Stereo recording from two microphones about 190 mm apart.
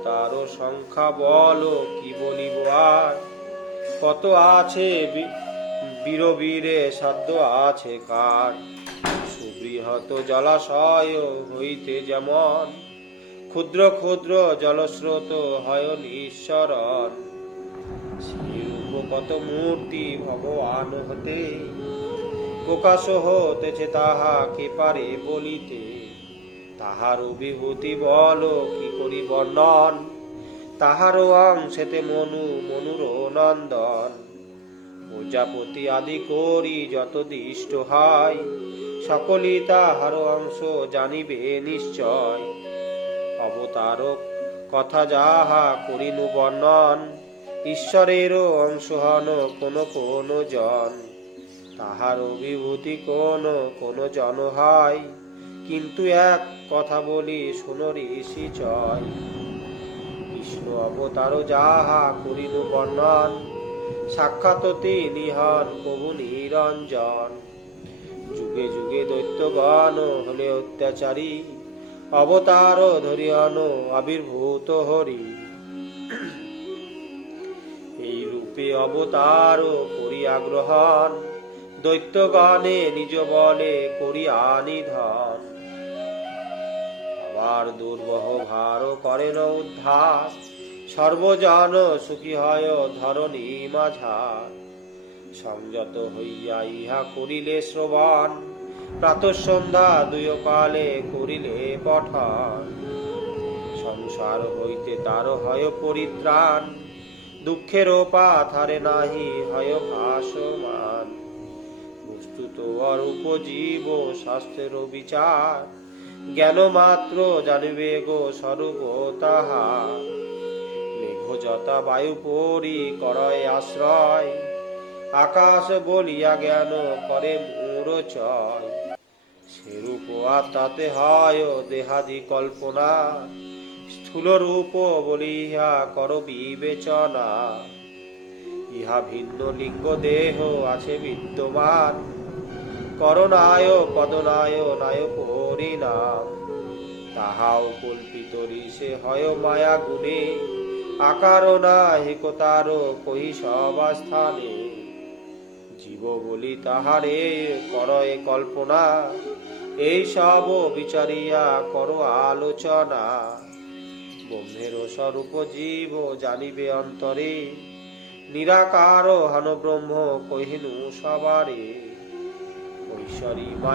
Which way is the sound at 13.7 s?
50° right (ahead or behind).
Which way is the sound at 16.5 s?
55° right (ahead or behind).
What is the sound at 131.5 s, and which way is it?
Mantra, 55° right (ahead or behind).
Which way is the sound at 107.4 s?
55° right (ahead or behind).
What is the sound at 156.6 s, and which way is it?
Music, 50° right (ahead or behind).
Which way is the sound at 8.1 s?
55° right (ahead or behind).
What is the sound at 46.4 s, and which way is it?
Music, 55° right (ahead or behind).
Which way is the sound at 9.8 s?
55° right (ahead or behind).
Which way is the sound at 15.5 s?
45° right (ahead or behind).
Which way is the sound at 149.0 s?
50° right (ahead or behind).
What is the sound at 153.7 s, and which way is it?
Mantra, 40° right (ahead or behind).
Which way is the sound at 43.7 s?
55° right (ahead or behind).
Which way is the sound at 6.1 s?
55° right (ahead or behind).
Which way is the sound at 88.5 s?
70° right (ahead or behind).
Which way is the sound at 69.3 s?
45° right (ahead or behind).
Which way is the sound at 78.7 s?
65° right (ahead or behind).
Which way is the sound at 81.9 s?
55° right (ahead or behind).